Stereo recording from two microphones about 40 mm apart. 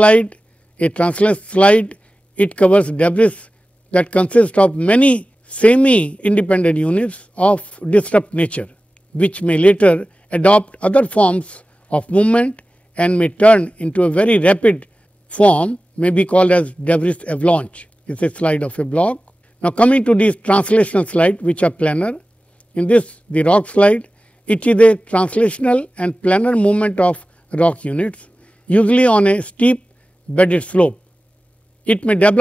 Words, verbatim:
slide, a translucent slide. It covers debris that consists of many semi independent units of disrupt nature, which may later adopt other forms of movement and may turn into a very rapid form, may be called as debris avalanche. It is a slide of a block. Now, coming to these translational slides, which are planar. In this, the rock slide, it is a translational and planar movement of rock units, usually on a steep bedded slope. It may develop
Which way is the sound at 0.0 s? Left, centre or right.
Left.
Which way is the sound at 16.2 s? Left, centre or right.
Left.